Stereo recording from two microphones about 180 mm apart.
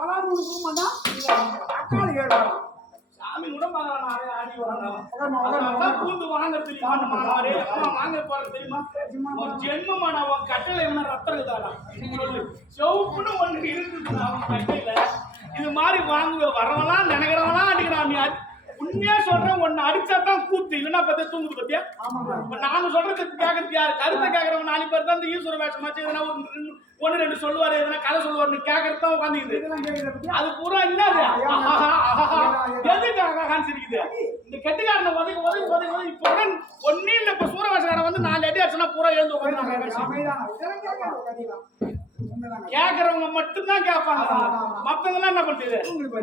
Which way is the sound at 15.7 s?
5° left (ahead or behind).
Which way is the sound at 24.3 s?
10° left (ahead or behind).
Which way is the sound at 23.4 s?
10° left (ahead or behind).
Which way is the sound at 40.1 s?
10° right (ahead or behind).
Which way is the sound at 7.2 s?
15° left (ahead or behind).